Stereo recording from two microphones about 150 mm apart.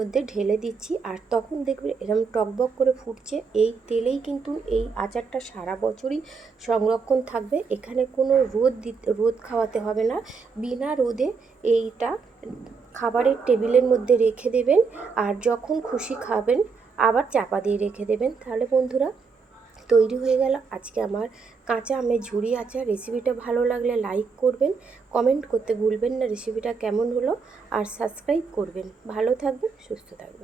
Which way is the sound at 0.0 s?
5° right (ahead or behind).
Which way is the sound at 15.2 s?
5° right (ahead or behind).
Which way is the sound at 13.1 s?
5° right (ahead or behind).